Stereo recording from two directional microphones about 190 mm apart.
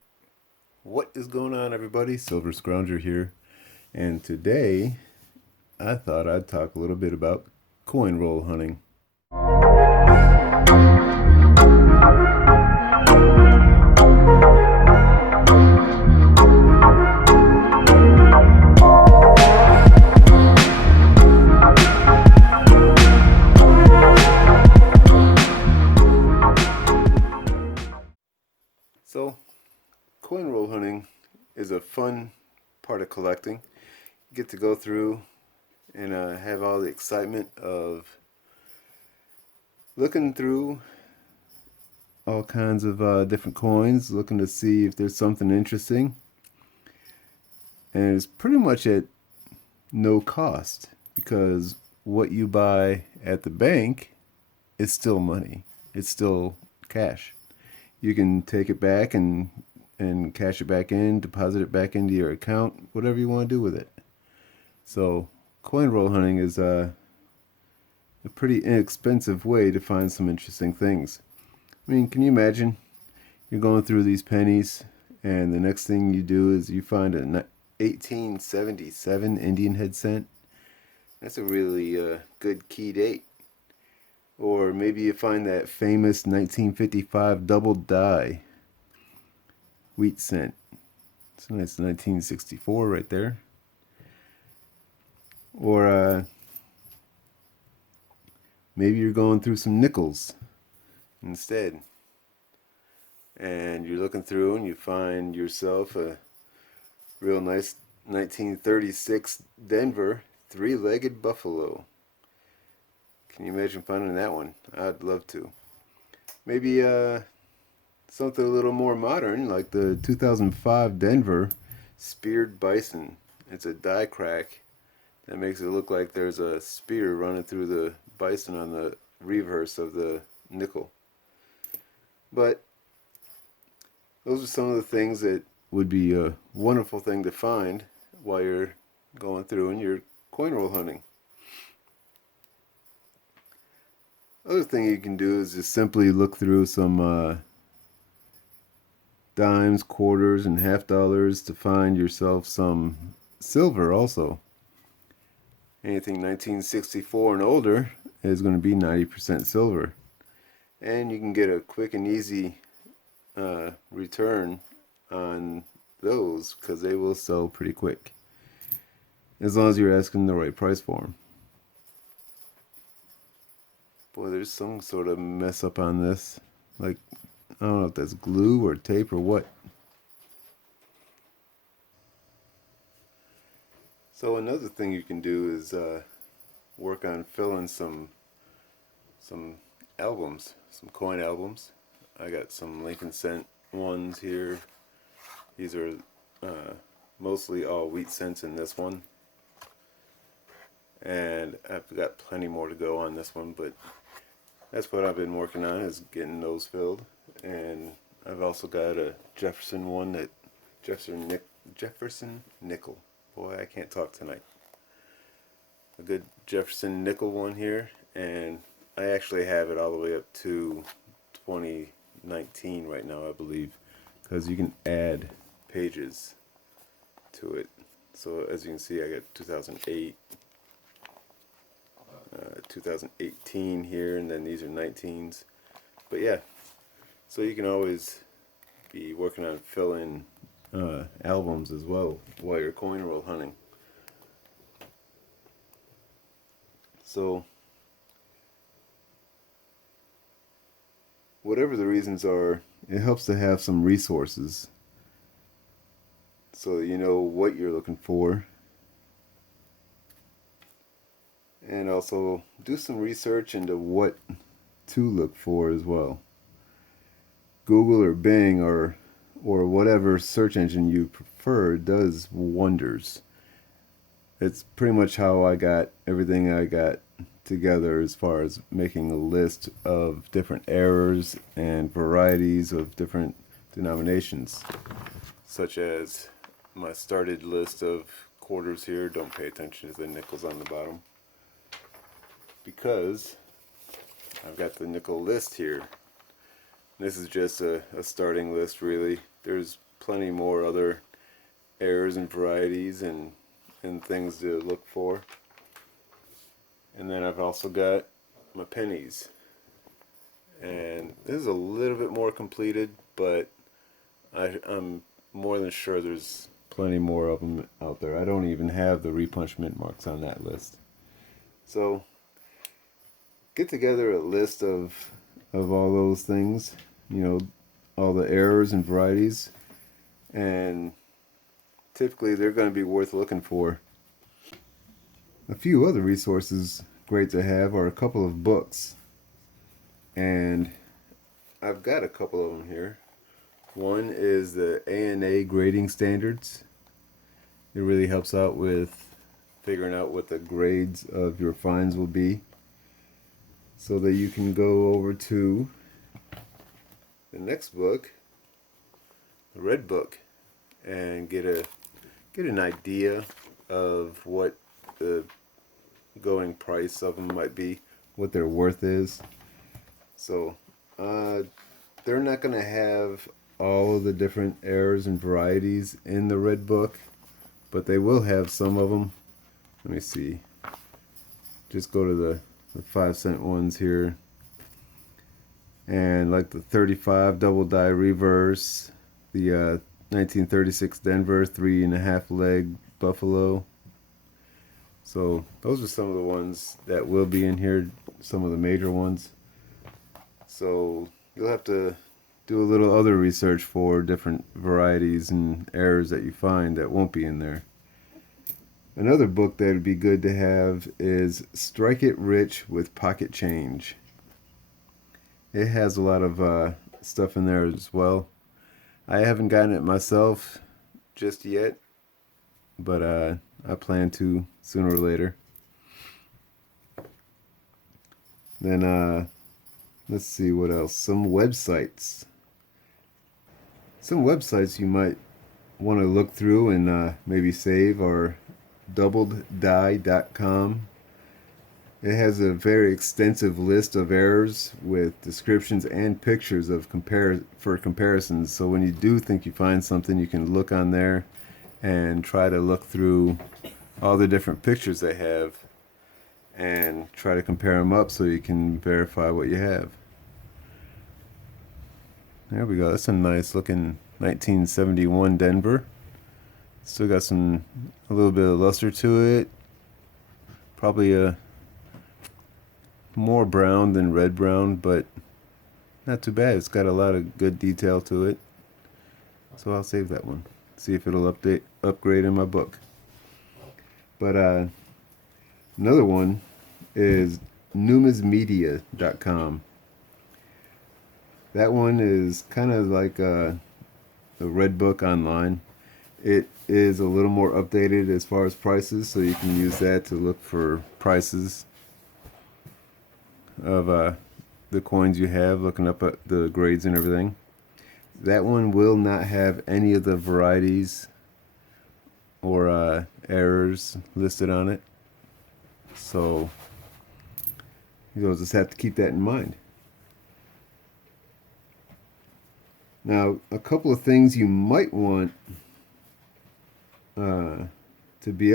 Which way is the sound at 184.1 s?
40° left (ahead or behind).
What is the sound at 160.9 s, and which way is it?
Speech, 50° left (ahead or behind).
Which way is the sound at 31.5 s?
50° left (ahead or behind).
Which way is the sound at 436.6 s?
50° left (ahead or behind).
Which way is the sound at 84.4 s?
50° left (ahead or behind).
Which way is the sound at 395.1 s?
50° left (ahead or behind).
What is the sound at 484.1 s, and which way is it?
Speech, 50° left (ahead or behind).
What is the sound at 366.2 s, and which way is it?
Speech, 50° left (ahead or behind).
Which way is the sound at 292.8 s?
35° left (ahead or behind).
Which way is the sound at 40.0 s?
50° left (ahead or behind).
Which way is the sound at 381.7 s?
50° left (ahead or behind).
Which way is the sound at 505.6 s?
55° left (ahead or behind).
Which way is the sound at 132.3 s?
55° left (ahead or behind).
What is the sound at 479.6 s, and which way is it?
Speech, 55° left (ahead or behind).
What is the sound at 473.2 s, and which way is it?
Speech, 55° left (ahead or behind).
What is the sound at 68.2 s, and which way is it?
Speech, 50° left (ahead or behind).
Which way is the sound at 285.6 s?
50° left (ahead or behind).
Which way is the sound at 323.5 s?
40° left (ahead or behind).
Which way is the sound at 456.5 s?
55° left (ahead or behind).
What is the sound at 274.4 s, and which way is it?
Speech, 50° left (ahead or behind).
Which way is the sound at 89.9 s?
55° left (ahead or behind).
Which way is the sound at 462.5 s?
55° left (ahead or behind).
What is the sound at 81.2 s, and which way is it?
Speech, 55° left (ahead or behind).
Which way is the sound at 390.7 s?
50° left (ahead or behind).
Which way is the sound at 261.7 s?
45° left (ahead or behind).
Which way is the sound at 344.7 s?
55° left (ahead or behind).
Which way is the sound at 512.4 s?
55° left (ahead or behind).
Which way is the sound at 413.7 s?
50° left (ahead or behind).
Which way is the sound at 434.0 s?
50° left (ahead or behind).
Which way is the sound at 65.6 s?
55° left (ahead or behind).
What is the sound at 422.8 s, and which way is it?
Speech, 55° left (ahead or behind).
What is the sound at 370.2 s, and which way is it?
Speech, 45° left (ahead or behind).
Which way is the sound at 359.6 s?
50° left (ahead or behind).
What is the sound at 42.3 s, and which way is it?
Speech, 50° left (ahead or behind).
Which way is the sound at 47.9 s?
55° left (ahead or behind).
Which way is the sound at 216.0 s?
55° left (ahead or behind).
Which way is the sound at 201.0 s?
50° left (ahead or behind).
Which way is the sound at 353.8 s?
45° left (ahead or behind).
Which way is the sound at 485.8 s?
50° left (ahead or behind).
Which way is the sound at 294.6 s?
50° left (ahead or behind).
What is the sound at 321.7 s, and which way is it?
Speech, 45° left (ahead or behind).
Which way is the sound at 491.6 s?
45° left (ahead or behind).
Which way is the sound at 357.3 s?
50° left (ahead or behind).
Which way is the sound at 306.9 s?
35° left (ahead or behind).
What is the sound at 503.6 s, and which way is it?
Speech, 55° left (ahead or behind).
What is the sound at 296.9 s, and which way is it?
Speech, 50° left (ahead or behind).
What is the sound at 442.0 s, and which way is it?
Speech, 50° left (ahead or behind).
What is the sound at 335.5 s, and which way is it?
Speech, 45° left (ahead or behind).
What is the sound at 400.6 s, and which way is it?
Speech, 50° left (ahead or behind).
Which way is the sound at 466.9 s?
55° left (ahead or behind).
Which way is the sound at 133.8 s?
50° left (ahead or behind).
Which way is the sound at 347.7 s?
50° left (ahead or behind).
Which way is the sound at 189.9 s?
50° left (ahead or behind).